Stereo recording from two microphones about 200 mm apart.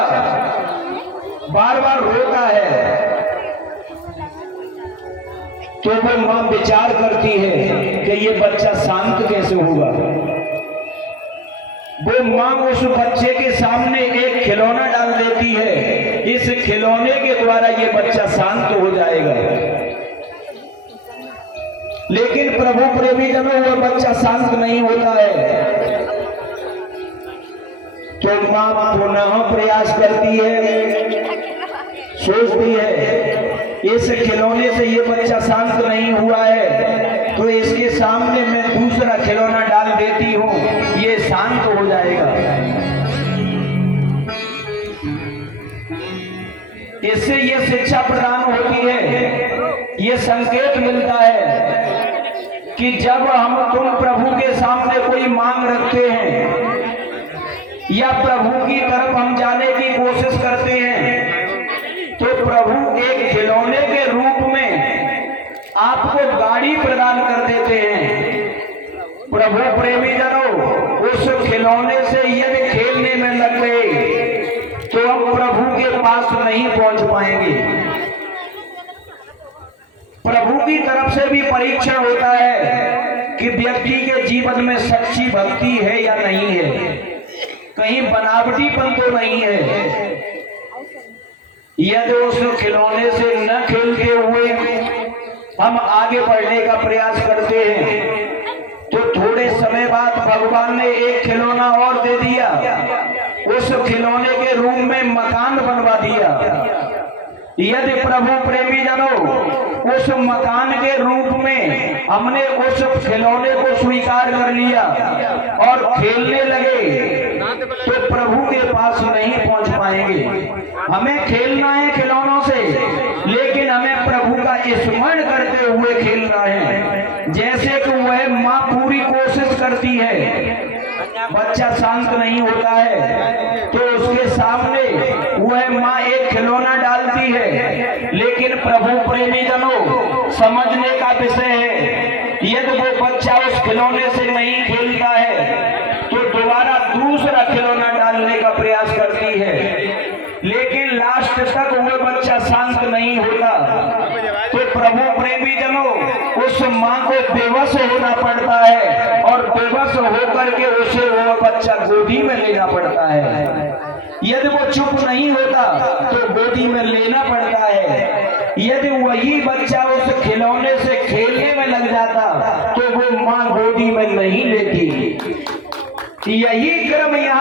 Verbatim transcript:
बार बार रोता है तो फिर मां विचार करती है कि ये बच्चा शांत कैसे होगा। वो मां उस बच्चे के सामने एक खिलौना डाल देती है, इस खिलौने के द्वारा ये बच्चा शांत हो जाएगा। लेकिन प्रभु प्रेमीजनों वो बच्चा शांत नहीं होता है तो मां पुनः प्रयास करती है, सोचती है इस खिलौने से ये बच्चा शांत नहीं हुआ है तो इसके सामने मैं दूसरा खिलौना डाल देती हूँ, ये शांत हो जाएगा। इससे ये शिक्षा प्रदान होती है, ये संकेत मिलता है कि जब हम तुम प्रभु के सामने कोई मांग रखते हैं या प्रभु की तरफ हम जाने की कोशिश करते हैं तो प्रभु एक खिलौने के रूप में आपको गाड़ी प्रदान कर देते हैं। प्रभु प्रेमीजनों, उस खिलौने से यदि खेलने में लग गए तो हम प्रभु के पास नहीं पहुंच पाएंगे। प्रभु की तरफ से भी परीक्षण होता है कि व्यक्ति के जीवन में सच्ची भक्ति है या नहीं है, कहीं बनावटीपन तो नहीं है। यदि उस खिलौने से न खेलते हुए हम आगे बढ़ने का प्रयास करते हैं तो थोड़े समय बाद भगवान ने एक खिलौना और दे दिया, उस खिलौने के रूम में मकान बनवा दिया। यदि प्रभु प्रेमीजनों उस मकान के रूप में हमने उस खिलौने को स्वीकार कर लिया और खेलने लगे तो प्रभु के पास नहीं पहुंच पाएंगे। हमें खेलना है खिलौनों से, लेकिन हमें प्रभु का स्मरण करते हुए खेलना है। जैसे कि वह माँ पूरी कोशिश करती है, बच्चा शांत नहीं होता है तो उसके सामने वह माँ एक खिलौना डालती है। लेकिन प्रभु प्रेमीजनों, समझने का विषय है, यदि वो बच्चा उस खिलौने से नहीं खेलता है तो दोबारा दूसरा खिलौना डालने का प्रयास करती है, लेकिन लास्ट तक वो बच्चा शांत नहीं होता तो प्रभु प्रेमीजनों उस माँ को बेबस होना पड़ता है और बेबस होकर के उसे वो बच्चा गोदी में लेना पड़ता है। यदि वो चुप नहीं होता तो गोदी में लेना पड़ता है। यदि वही बच्चा उस खिलौने से खेलने में लग जाता तो वो माँ गोदी में नहीं लेती। यही क्रम यहाँ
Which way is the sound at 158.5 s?
25° right (ahead or behind).